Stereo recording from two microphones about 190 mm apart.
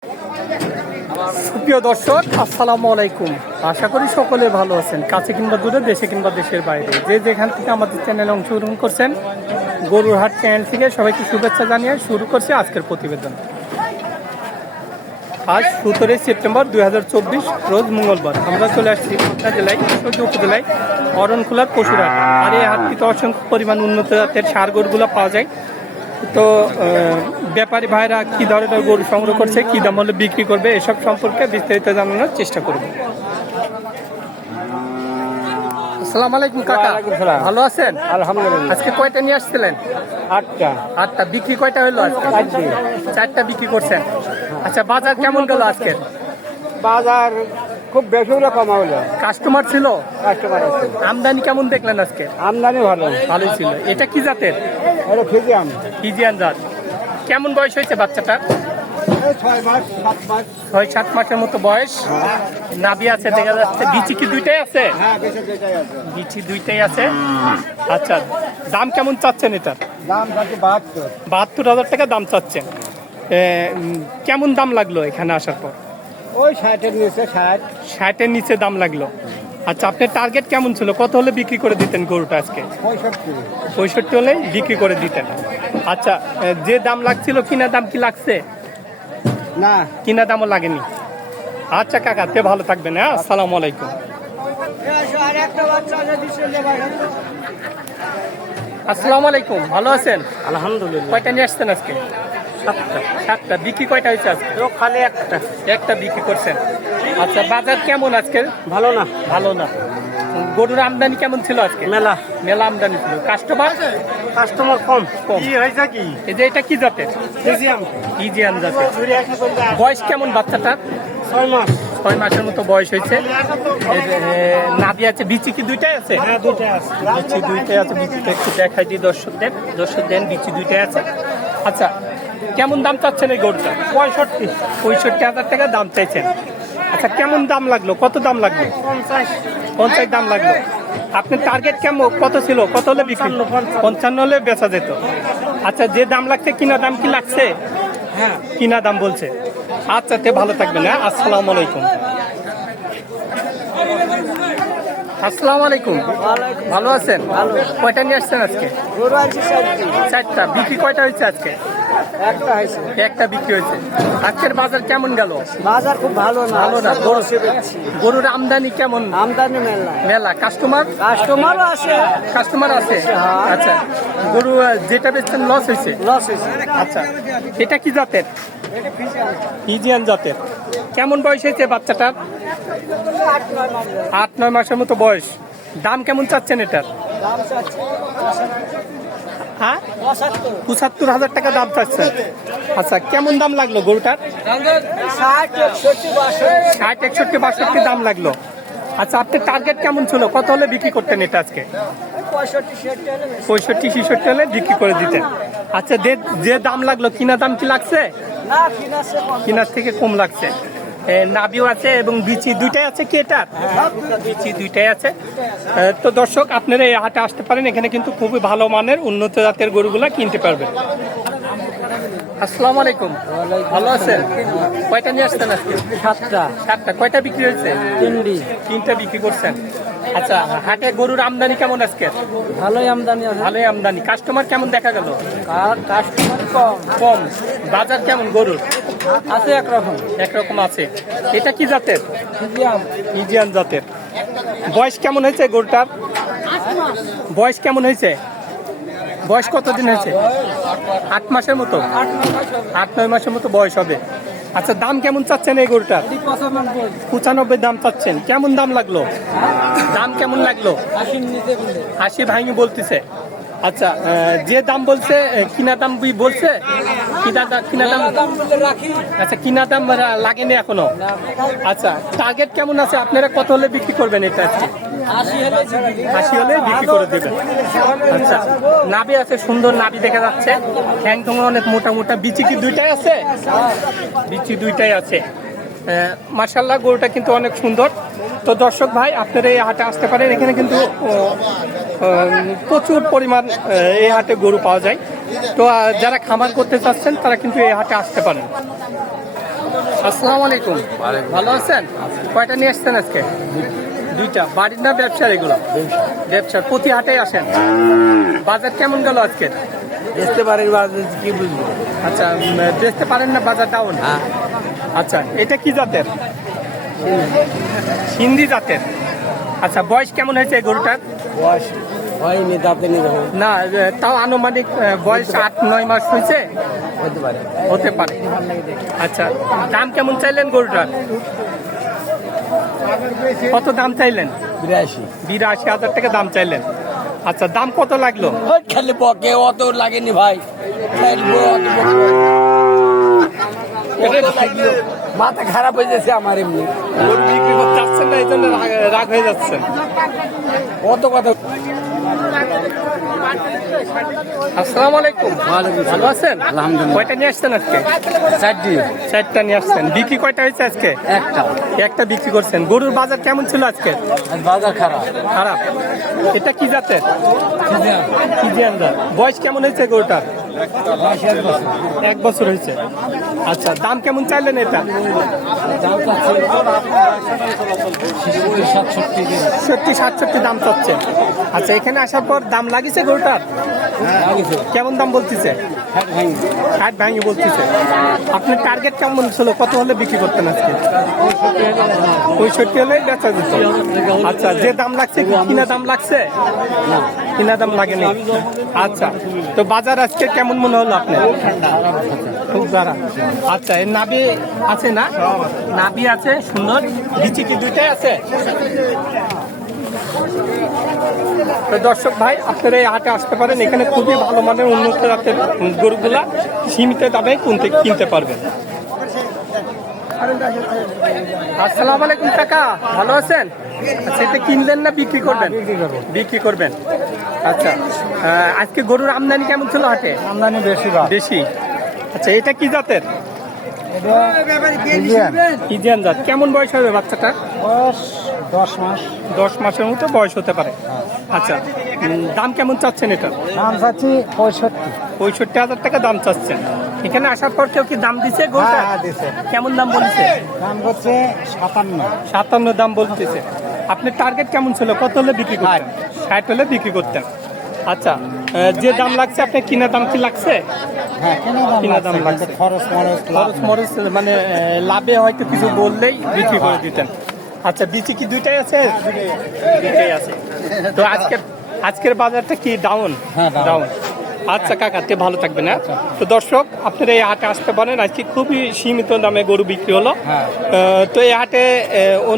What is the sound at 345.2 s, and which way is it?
A man's voice, 10° left (ahead or behind).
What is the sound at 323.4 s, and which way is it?
Speech, 10° right (ahead or behind).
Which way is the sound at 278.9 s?
15° right (ahead or behind).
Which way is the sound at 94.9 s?
55° right (ahead or behind).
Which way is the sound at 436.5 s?
15° right (ahead or behind).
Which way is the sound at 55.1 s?
35° left (ahead or behind).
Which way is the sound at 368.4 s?
25° right (ahead or behind).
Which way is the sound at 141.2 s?
10° right (ahead or behind).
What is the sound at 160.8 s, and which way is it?
Speech, 15° right (ahead or behind).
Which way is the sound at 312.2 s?
20° right (ahead or behind).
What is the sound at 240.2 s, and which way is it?
A man's voice, 20° right (ahead or behind).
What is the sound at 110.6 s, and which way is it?
A man's voice, 15° right (ahead or behind).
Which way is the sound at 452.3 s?
10° right (ahead or behind).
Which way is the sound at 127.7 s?
15° right (ahead or behind).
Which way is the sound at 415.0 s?
10° right (ahead or behind).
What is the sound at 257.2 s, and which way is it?
A man's voice, 20° right (ahead or behind).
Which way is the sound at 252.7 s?
15° right (ahead or behind).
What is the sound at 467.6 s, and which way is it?
Speech, 15° right (ahead or behind).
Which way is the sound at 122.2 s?
10° right (ahead or behind).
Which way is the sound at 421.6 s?
15° right (ahead or behind).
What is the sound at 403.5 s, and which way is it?
Speech, 25° right (ahead or behind).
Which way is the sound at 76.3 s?
50° left (ahead or behind).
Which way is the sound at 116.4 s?
5° right (ahead or behind).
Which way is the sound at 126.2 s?
35° right (ahead or behind).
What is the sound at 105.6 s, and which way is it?
A man's voice, 15° right (ahead or behind).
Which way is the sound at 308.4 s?
20° right (ahead or behind).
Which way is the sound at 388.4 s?
15° right (ahead or behind).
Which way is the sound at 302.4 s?
15° right (ahead or behind).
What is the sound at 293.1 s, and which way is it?
Speech, 10° right (ahead or behind).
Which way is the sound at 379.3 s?
15° right (ahead or behind).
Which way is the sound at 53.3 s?
20° right (ahead or behind).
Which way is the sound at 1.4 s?
15° right (ahead or behind).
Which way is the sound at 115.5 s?
5° left (ahead or behind).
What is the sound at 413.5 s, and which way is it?
A man's voice, 10° right (ahead or behind).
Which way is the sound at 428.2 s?
15° right (ahead or behind).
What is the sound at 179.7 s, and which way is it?
Speech, 20° right (ahead or behind).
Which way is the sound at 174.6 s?
20° right (ahead or behind).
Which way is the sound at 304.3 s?
20° right (ahead or behind).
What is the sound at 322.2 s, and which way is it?
A man's voice, 25° left (ahead or behind).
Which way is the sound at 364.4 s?
Centre (ahead or behind).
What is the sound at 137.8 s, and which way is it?
Speech, 10° right (ahead or behind).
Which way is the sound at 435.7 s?
10° right (ahead or behind).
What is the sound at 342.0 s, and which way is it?
Livestock, 20° right (ahead or behind).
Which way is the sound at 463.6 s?
15° right (ahead or behind).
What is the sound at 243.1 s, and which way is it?
A man's voice, 15° right (ahead or behind).